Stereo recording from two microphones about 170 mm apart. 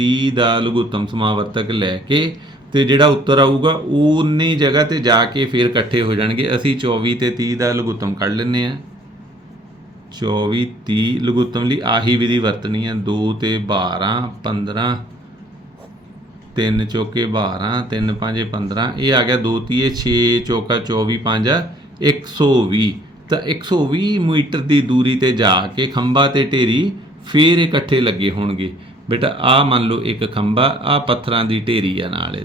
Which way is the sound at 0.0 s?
25° right (ahead or behind).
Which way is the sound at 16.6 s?
25° right (ahead or behind).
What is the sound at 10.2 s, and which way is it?
Speech, 25° right (ahead or behind).